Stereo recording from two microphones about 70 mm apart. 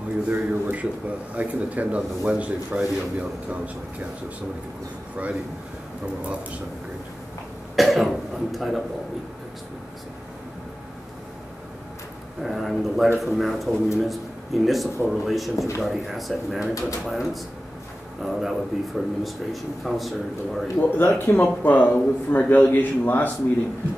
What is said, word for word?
While you're there, Your Worship, uh, I can attend on the Wednesday. Friday I'll be out of town, so I can't. So if somebody can go for Friday from our office, that'd be great. I'm tied up all week next week. So. And the letter from Manitoba Municipal, Municipal Relations regarding asset management plans. Uh, that would be for administration. Councillor Deslauriers. Well, that came up uh, from our delegation last meeting.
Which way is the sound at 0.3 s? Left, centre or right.
Right.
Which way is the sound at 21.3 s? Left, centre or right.
Left.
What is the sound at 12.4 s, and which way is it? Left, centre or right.
A man's voice, centre.